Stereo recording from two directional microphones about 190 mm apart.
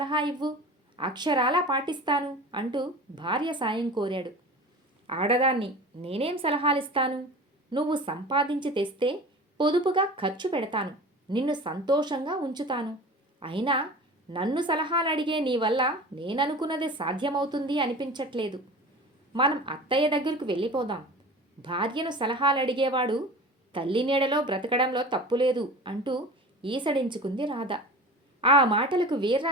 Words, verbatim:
సలహా ఇవ్వు, అక్షరాలా పాటిస్తాను అంటూ భార్య సాయం కోరాడు. ఆడదాన్ని నేనేం సలహాలిస్తాను? నువ్వు సంపాదించి తెస్తే పొదుపుగా ఖర్చు పెడతాను, నిన్ను సంతోషంగా ఉంచుతాను. అయినా నన్ను సలహాలడిగే నీ వల్ల నేననుకున్నది సాధ్యమవుతుంది అనిపించట్లేదు. మనం అత్తయ్య దగ్గరకు వెళ్ళిపోదాం. భార్యను సలహాలడిగేవాడు తల్లి నీడలో బ్రతకడంలో తప్పులేదు అంటూ ఈసడించుకుంది రాధ. ఆ మాటలకు వీర్రాజు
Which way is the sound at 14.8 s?
25° right (ahead or behind).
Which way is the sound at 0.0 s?
25° right (ahead or behind).